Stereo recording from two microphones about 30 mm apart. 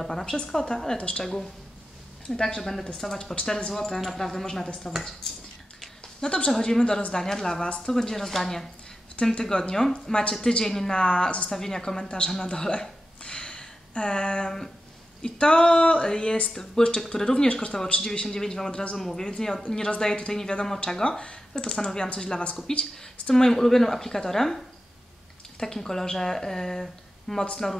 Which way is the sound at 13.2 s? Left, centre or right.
Left.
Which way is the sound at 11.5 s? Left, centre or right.
Centre.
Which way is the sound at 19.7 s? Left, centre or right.
Left.